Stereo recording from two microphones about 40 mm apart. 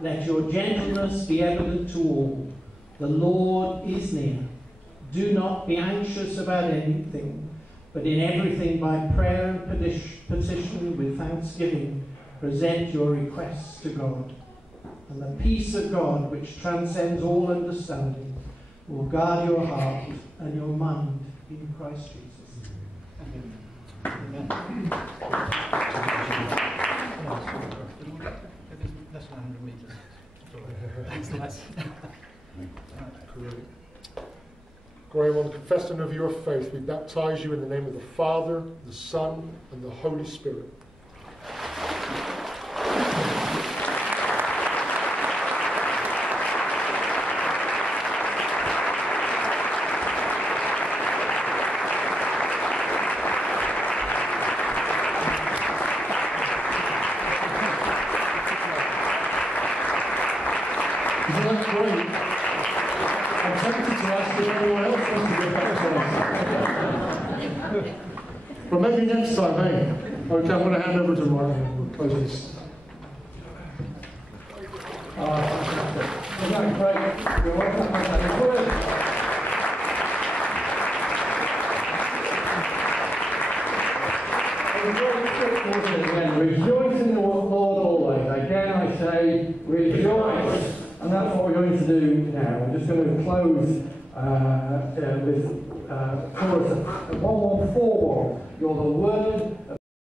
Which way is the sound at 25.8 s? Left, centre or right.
Left.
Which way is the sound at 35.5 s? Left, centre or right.
Centre.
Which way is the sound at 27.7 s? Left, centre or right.
Centre.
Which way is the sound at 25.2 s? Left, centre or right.
Centre.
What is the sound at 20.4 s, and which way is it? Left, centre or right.
A man's voice, centre.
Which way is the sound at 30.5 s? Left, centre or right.
Centre.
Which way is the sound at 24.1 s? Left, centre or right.
Centre.